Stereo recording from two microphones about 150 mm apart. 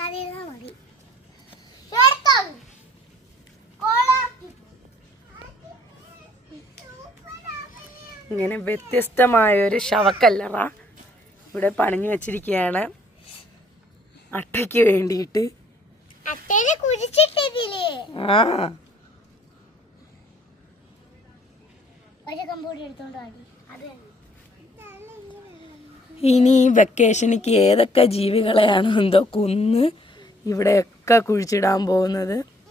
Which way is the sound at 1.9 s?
25° left (ahead or behind).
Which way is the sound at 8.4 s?
10° left (ahead or behind).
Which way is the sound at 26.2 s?
45° left (ahead or behind).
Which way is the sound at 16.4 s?
55° left (ahead or behind).